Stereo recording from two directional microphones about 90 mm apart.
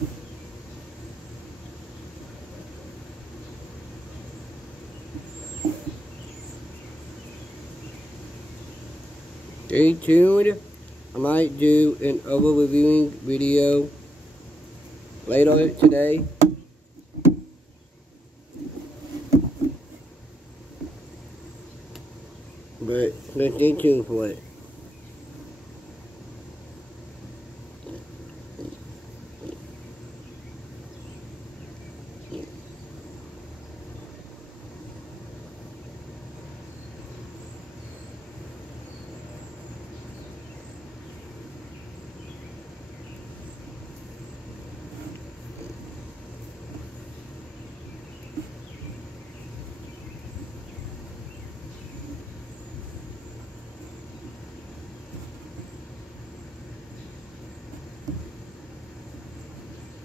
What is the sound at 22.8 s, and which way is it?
Speech, 20° left (ahead or behind).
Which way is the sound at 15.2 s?
20° left (ahead or behind).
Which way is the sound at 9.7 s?
15° left (ahead or behind).